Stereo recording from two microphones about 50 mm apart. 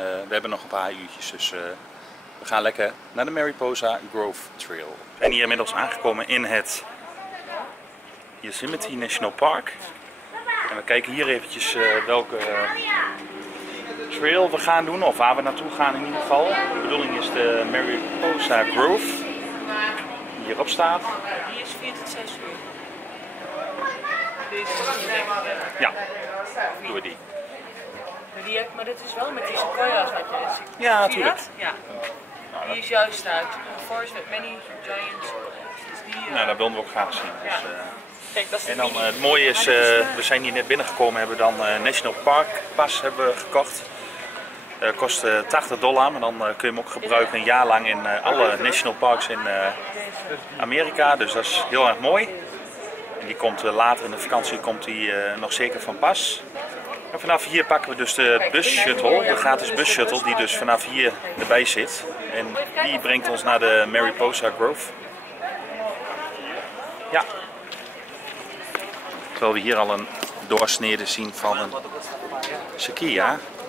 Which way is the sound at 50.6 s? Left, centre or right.
Centre.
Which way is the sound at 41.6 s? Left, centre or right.
Centre.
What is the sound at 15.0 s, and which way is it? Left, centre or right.
Speech, centre.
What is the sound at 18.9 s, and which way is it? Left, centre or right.
Music, left.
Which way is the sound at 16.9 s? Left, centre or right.
Right.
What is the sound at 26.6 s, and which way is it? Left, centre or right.
Speech, right.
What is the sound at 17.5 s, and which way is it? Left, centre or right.
A child's voice, left.